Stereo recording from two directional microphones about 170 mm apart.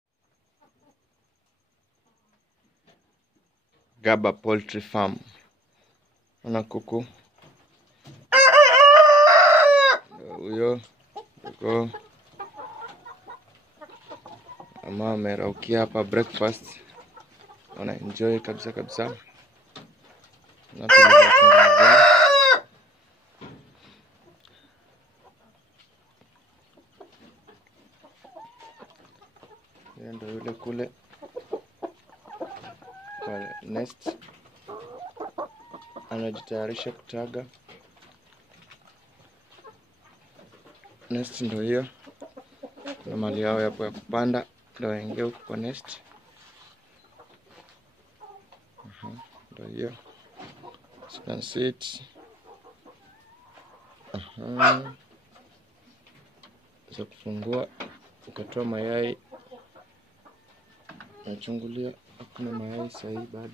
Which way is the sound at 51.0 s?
30° right (ahead or behind).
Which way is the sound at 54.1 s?
35° right (ahead or behind).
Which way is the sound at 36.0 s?
Centre (ahead or behind).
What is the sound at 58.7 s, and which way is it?
Speech, 30° right (ahead or behind).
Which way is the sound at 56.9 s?
30° right (ahead or behind).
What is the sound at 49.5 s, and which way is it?
Speech, 15° right (ahead or behind).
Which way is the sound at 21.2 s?
5° left (ahead or behind).